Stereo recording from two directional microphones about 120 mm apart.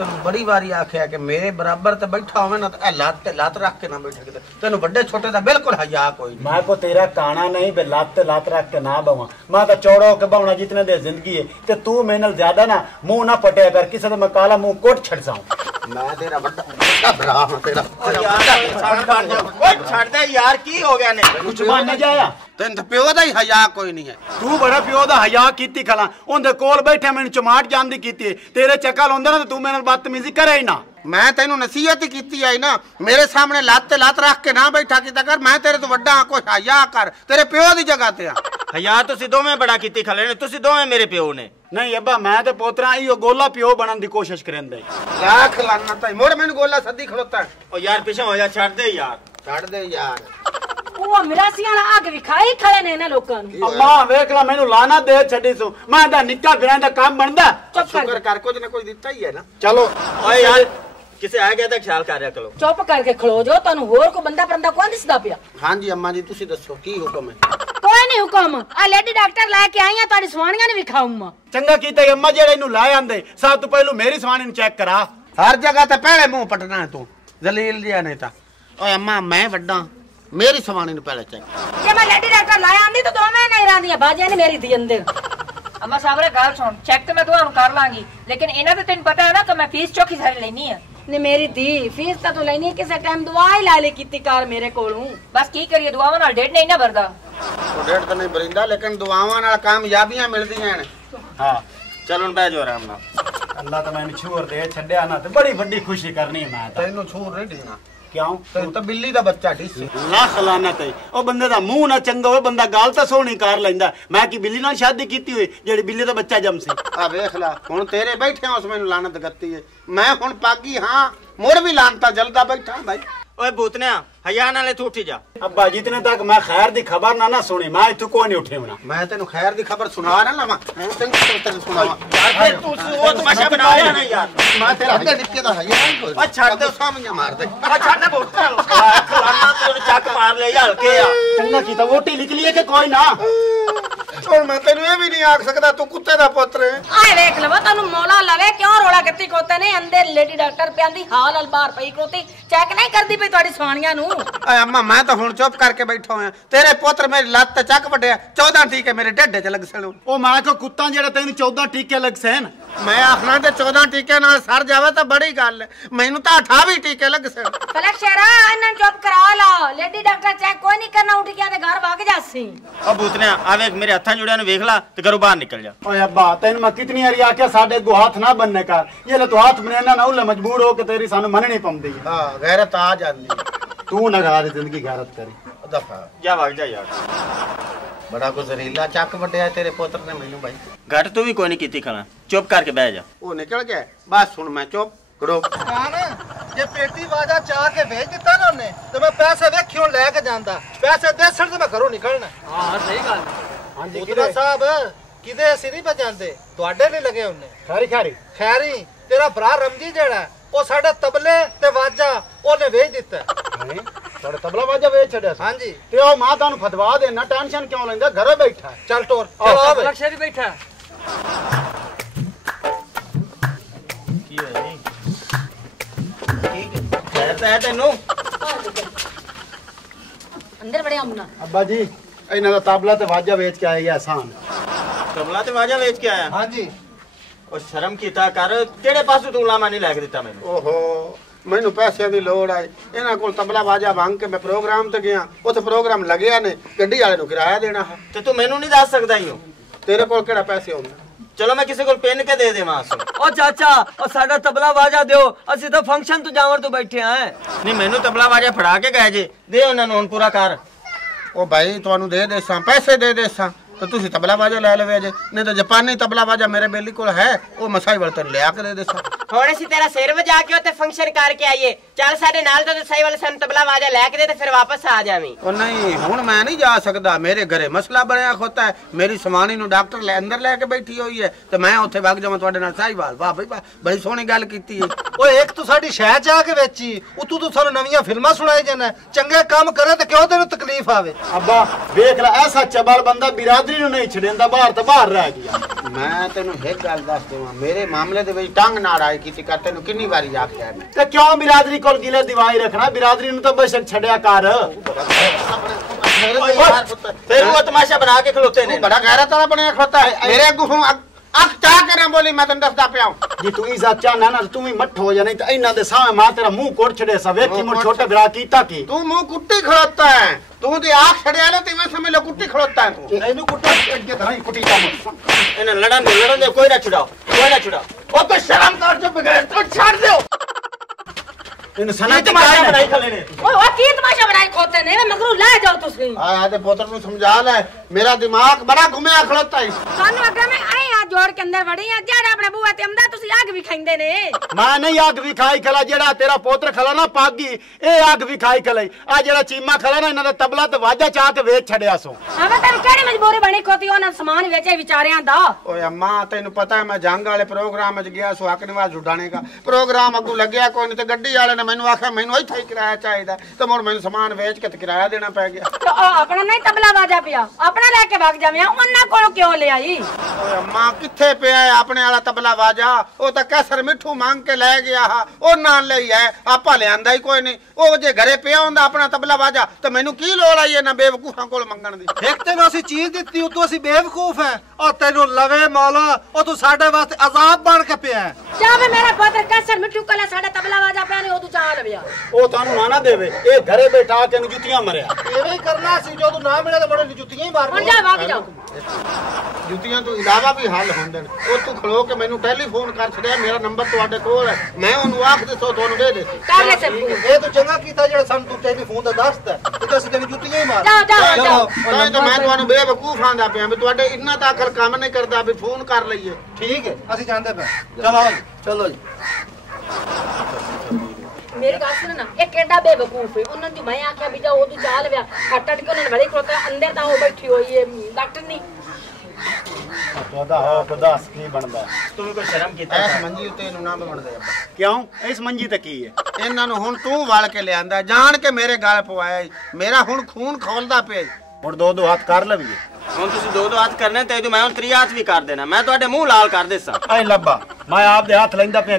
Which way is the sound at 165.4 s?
5° right (ahead or behind).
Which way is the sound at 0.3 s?
5° right (ahead or behind).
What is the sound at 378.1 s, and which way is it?
Speech, 5° right (ahead or behind).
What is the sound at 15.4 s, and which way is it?
Speech, centre (ahead or behind).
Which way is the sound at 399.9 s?
10° left (ahead or behind).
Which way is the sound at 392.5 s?
10° right (ahead or behind).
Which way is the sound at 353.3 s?
10° right (ahead or behind).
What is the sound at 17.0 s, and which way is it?
A man's voice, 15° left (ahead or behind).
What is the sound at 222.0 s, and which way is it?
Music, centre (ahead or behind).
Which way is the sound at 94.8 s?
10° right (ahead or behind).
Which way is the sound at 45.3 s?
Centre (ahead or behind).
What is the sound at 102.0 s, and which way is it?
A man's voice, 5° left (ahead or behind).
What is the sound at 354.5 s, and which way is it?
A woman's voice, 10° right (ahead or behind).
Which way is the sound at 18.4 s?
Centre (ahead or behind).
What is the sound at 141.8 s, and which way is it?
A man's voice, 10° right (ahead or behind).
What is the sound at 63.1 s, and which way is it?
Speech, 5° right (ahead or behind).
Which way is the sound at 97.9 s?
Centre (ahead or behind).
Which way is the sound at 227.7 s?
Centre (ahead or behind).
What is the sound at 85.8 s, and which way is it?
A woman's voice, 10° right (ahead or behind).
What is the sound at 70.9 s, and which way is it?
A man's voice, 5° left (ahead or behind).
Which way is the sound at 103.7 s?
15° left (ahead or behind).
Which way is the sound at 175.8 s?
15° right (ahead or behind).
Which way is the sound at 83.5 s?
10° right (ahead or behind).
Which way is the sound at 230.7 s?
5° left (ahead or behind).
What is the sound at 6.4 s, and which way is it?
A man's voice, 15° left (ahead or behind).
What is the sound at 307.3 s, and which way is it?
A man's voice, 5° left (ahead or behind).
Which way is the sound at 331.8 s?
10° left (ahead or behind).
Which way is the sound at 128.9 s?
5° right (ahead or behind).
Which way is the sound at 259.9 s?
5° right (ahead or behind).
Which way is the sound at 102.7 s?
Centre (ahead or behind).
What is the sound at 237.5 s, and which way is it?
A man's voice, 5° left (ahead or behind).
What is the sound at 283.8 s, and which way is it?
Speech, 5° right (ahead or behind).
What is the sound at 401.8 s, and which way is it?
Speech, 5° left (ahead or behind).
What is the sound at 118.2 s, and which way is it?
Speech, 5° right (ahead or behind).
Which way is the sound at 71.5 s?
5° right (ahead or behind).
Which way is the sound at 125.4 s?
20° left (ahead or behind).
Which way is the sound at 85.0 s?
Centre (ahead or behind).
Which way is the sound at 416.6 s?
10° right (ahead or behind).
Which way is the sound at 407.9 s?
10° right (ahead or behind).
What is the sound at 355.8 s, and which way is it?
A woman's voice, centre (ahead or behind).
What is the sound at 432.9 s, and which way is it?
Speech, 5° left (ahead or behind).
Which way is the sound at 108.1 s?
15° left (ahead or behind).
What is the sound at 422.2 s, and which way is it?
A woman's voice, 5° left (ahead or behind).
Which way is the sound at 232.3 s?
10° right (ahead or behind).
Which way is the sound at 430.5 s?
Centre (ahead or behind).